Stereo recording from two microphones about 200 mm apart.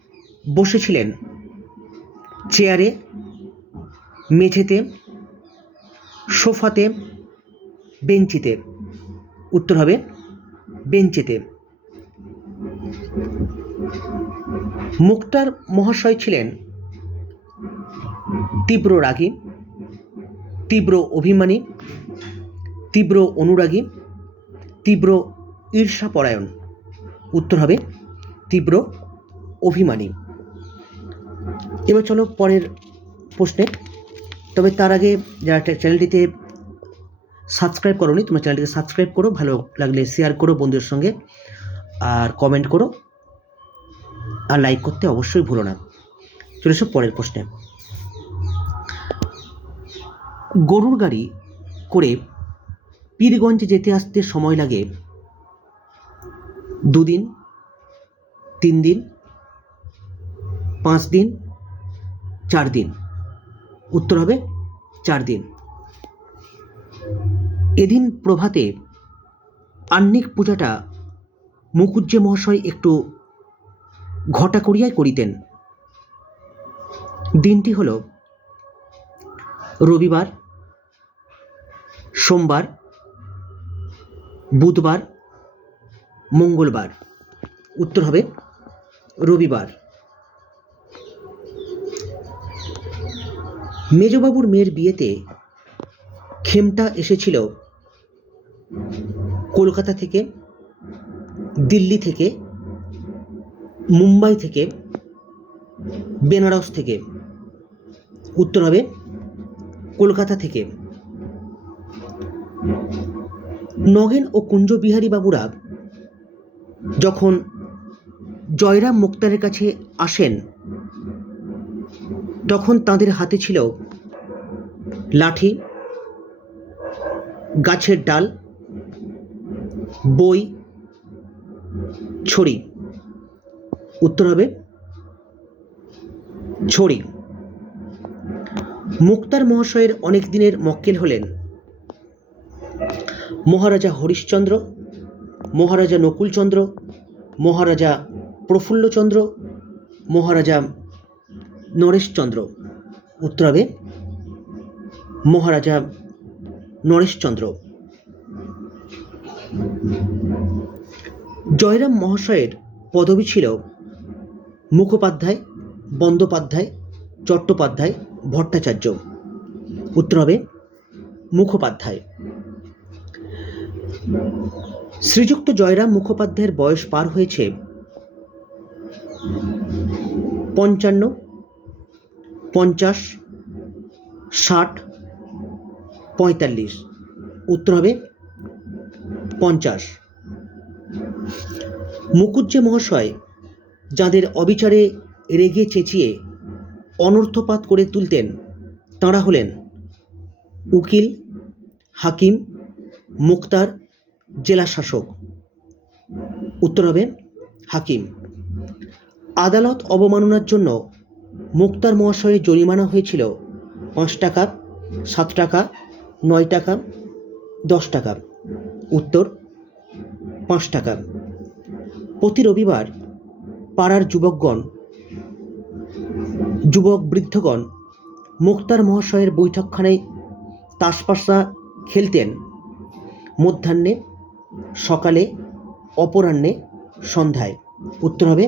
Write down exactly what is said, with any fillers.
বসেছিলেন চেয়ারে, মেঝেতে, সোফাতে, বেঞ্চিতে। উত্তর হবে বেঞ্চিতে। মুক্তার মহাশয় ছিলেন তীব্র রাগী, তীব্র অভিমানী, তীব্র অনুরাগী, তীব্র ঈর্ষাপরায়ণ। উত্তর হবে তীব্র অভিমানী। এবার চলো পরের প্রশ্নে। তবে তার আগে যারা চ্যানেলটিতে সাবস্ক্রাইব করোনি, তোমরা চ্যানেলটিকে সাবস্ক্রাইব করো, ভালো লাগলে শেয়ার করো বন্ধুদের সঙ্গে, আর কমেন্ট করো, আর লাইক করতে অবশ্যই ভুলো না। চলে এসো পরের প্রশ্নে। গরুর গাড়ি করে পীরগঞ্জে যেতে আসতে সময় লাগে দুদিন, তিন দিন, পাঁচ দিন, চার দিন। উত্তর হবে চার দিন। এদিন প্রভাতে আহ্নিক পূজাটা মুখুজ্জে মহাশয় একটু ঘটা করিয়াই করিতেন। দিনটি হল রবিবার, সোমবার, বুধবার, মঙ্গলবার। উত্তর হবে রবিবার। মেজবাবুর মেয়ের বিয়েতে খেমটা এসেছিল কলকাতা থেকে, দিল্লি থেকে, মুম্বাই থেকে, বেনারস থেকে। উত্তর হবে কলকাতা থেকে। নগেন ও কুঞ্জবিহারী বাবুরা যখন জয়রাম মুক্তারের কাছে আসেন তখন তাদের হাতে ছিল লাঠি, গাছের ডাল, বই, ছড়ি। উত্তর হবে ছড়ি। মুক্তার মহাশয়ের অনেক দিনের মক্কেল হলেন মহারাজা হরিশ্চন্দ্র, মহারাজা নকুলচন্দ্র, মহারাজা প্রফুল্লচন্দ্র, মহারাজা নরেশচন্দ্র। উত্তর হবে মহারাজা নরেশচন্দ্র। জয়রাম মহাশয়ের পদবী ছিল মুখোপাধ্যায়, বন্দ্যোপাধ্যায়, চট্টোপাধ্যায়, ভট্টাচার্য। উত্তর হবে মুখোপাধ্যায়। শ্রীযুক্ত জয়রাম মুখোপাধ্যায়ের বয়স পার হয়েছে পঞ্চান্ন, পঞ্চাশ, ষাট, পঁয়তাল্লিশ। উত্তর হবে পঞ্চাশ। মুকুজ্জে মহাশয় যাদের অবিচারে রেগে চেঁচিয়ে অনর্থপাত করে তুলতেন তাঁরা হলেন উকিল, হাকিম, মুক্তার, জেলা শাসক। উত্তর হবে হাকিম। আদালত অবমাননার জন্য মুক্তার মহাশয়ের জরিমানা হয়েছিল পাঁচ টাকা, সাত টাকা, নয় টাকা, দশ টাকা। উত্তর পাঁচ টাকা। প্রতি রবিবার পাড়ার যুবকগণ যুবক বৃদ্ধগণ মুক্তার মহাশয়ের বৈঠকখানায় তাসপাশা খেলতেন মধ্যাহ্নে, সকালে, অপরাহ্নে, সন্ধ্যায়। উত্তর হবে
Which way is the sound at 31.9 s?
10° right (ahead or behind).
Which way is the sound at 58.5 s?
10° right (ahead or behind).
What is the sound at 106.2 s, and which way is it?
Speech, 15° right (ahead or behind).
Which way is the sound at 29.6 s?
15° right (ahead or behind).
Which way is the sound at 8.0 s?
10° right (ahead or behind).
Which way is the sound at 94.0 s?
15° right (ahead or behind).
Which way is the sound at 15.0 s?
10° right (ahead or behind).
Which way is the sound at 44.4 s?
10° right (ahead or behind).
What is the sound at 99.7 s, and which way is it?
Speech, 15° right (ahead or behind).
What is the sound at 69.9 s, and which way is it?
Speech, 10° right (ahead or behind).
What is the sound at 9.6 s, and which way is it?
Speech, 10° right (ahead or behind).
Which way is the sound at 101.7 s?
15° right (ahead or behind).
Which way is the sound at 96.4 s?
15° right (ahead or behind).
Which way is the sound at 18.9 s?
10° right (ahead or behind).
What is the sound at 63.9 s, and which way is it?
Speech, 10° right (ahead or behind).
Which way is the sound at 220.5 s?
10° right (ahead or behind).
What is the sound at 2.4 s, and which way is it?
Speech, 15° right (ahead or behind).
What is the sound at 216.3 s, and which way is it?
Speech, 10° right (ahead or behind).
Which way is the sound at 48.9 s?
10° right (ahead or behind).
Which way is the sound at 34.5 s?
10° right (ahead or behind).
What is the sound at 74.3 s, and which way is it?
Speech, 10° right (ahead or behind).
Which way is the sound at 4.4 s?
15° right (ahead or behind).